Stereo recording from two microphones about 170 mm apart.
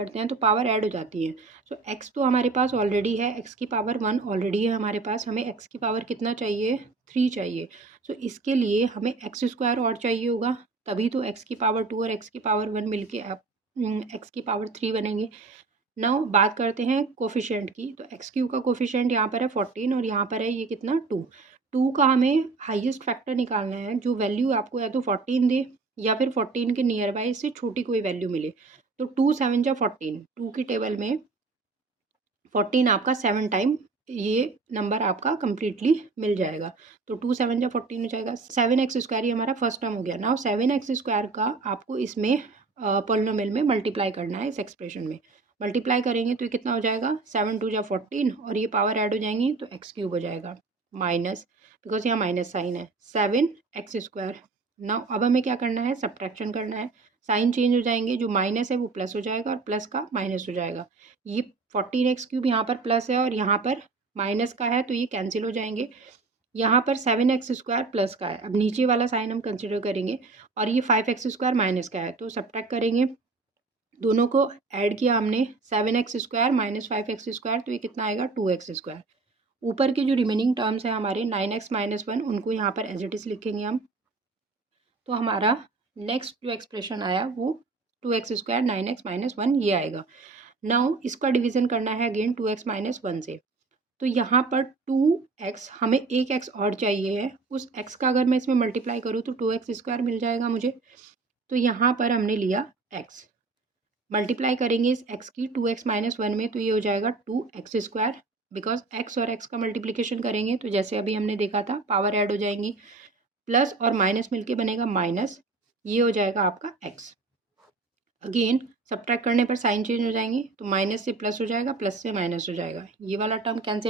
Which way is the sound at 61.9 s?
45° right (ahead or behind).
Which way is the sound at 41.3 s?
45° right (ahead or behind).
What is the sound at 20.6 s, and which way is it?
A woman's voice, 45° right (ahead or behind).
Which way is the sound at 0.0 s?
40° right (ahead or behind).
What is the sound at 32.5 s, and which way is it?
A woman's voice, 50° right (ahead or behind).